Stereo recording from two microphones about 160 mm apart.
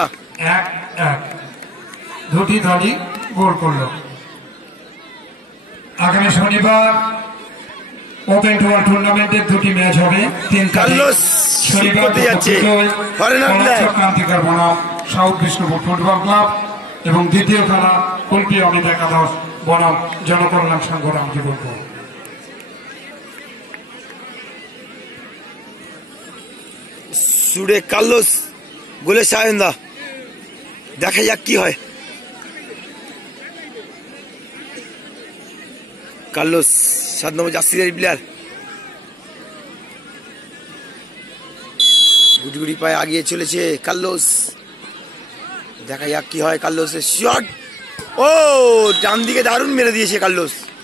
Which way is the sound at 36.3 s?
Centre (ahead or behind).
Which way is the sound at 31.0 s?
Centre (ahead or behind).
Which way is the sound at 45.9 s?
Centre (ahead or behind).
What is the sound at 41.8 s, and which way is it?
Speech, centre (ahead or behind).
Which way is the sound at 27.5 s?
Centre (ahead or behind).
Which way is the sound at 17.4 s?
70° left (ahead or behind).